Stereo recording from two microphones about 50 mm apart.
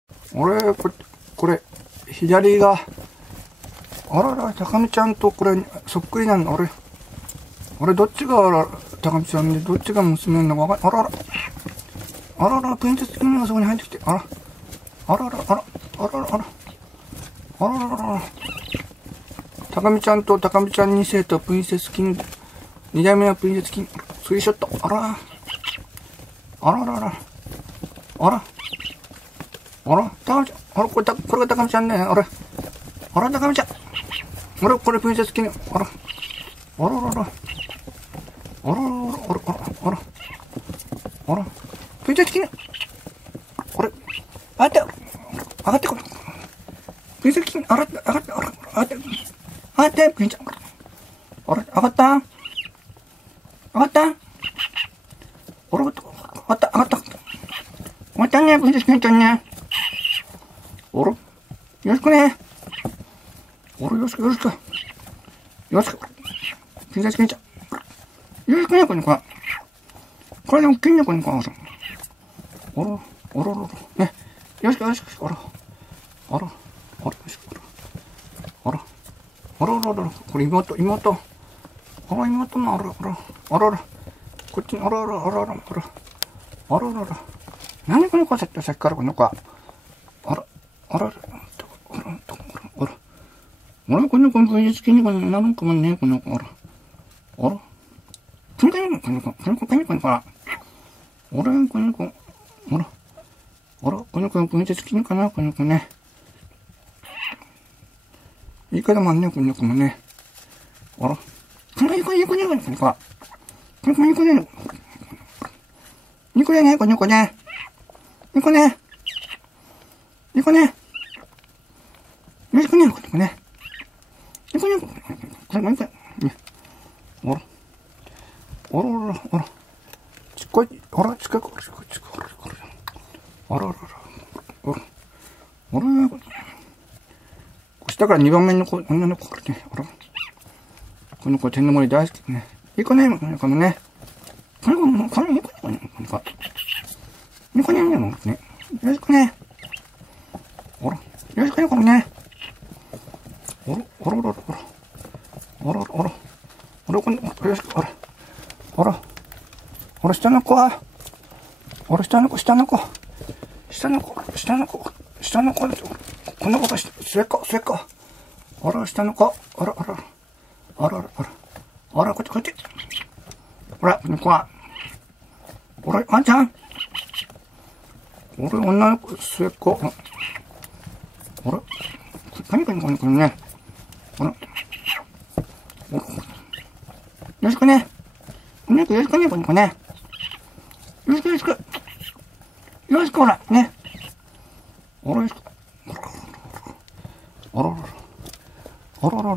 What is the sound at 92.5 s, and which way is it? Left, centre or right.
Dog, centre.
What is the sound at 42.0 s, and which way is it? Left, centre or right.
Dog, centre.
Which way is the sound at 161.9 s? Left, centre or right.
Right.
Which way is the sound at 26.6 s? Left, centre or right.
Centre.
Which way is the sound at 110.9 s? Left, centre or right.
Centre.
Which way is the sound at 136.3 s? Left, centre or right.
Centre.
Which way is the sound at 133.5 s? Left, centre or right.
Centre.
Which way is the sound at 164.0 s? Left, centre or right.
Centre.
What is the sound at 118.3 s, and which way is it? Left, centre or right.
Bird, centre.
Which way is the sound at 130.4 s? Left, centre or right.
Right.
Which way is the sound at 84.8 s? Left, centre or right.
Right.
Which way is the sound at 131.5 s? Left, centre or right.
Right.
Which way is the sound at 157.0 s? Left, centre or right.
Centre.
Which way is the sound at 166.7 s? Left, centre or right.
Centre.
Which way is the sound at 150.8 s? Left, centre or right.
Centre.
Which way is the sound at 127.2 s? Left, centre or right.
Centre.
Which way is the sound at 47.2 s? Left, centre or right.
Centre.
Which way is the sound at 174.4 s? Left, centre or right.
Centre.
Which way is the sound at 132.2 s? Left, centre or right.
Centre.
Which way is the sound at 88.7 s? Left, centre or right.
Centre.